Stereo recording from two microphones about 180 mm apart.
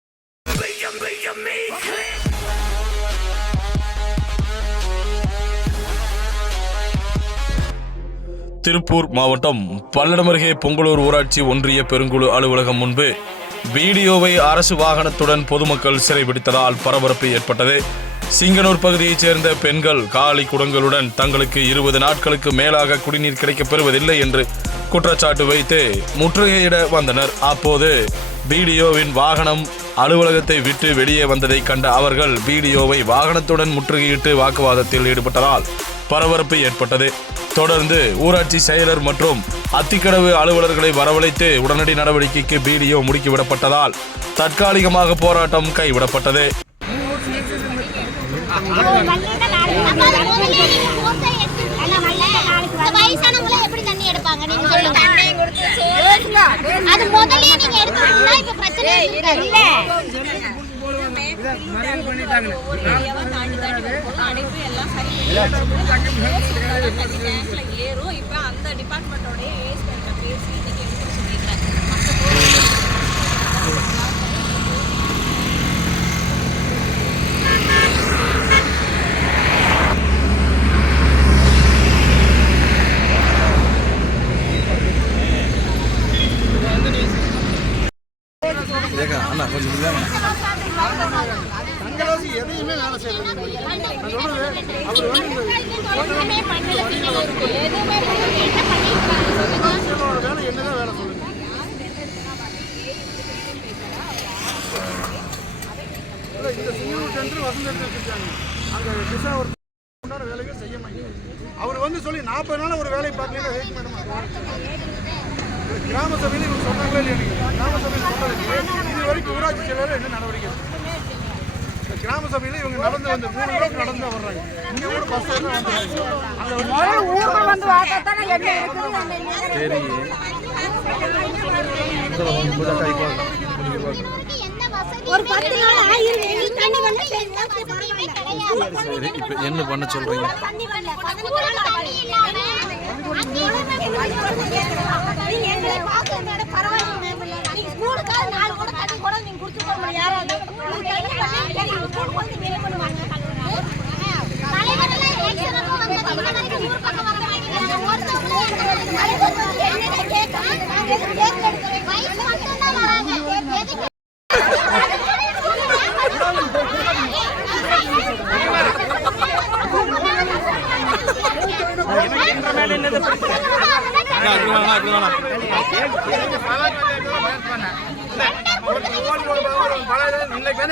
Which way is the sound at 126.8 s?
10° right (ahead or behind).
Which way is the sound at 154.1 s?
10° right (ahead or behind).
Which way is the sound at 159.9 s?
25° right (ahead or behind).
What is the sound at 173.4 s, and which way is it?
Children playing, 10° right (ahead or behind).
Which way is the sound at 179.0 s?
10° right (ahead or behind).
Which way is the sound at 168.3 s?
5° right (ahead or behind).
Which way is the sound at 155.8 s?
10° right (ahead or behind).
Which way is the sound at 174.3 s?
30° right (ahead or behind).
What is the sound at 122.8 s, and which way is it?
Speech, centre (ahead or behind).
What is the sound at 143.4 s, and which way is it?
Speech, 10° right (ahead or behind).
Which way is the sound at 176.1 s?
10° left (ahead or behind).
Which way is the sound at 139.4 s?
Centre (ahead or behind).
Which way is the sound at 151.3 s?
15° right (ahead or behind).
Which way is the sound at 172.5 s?
10° left (ahead or behind).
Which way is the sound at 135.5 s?
25° right (ahead or behind).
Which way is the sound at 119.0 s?
Centre (ahead or behind).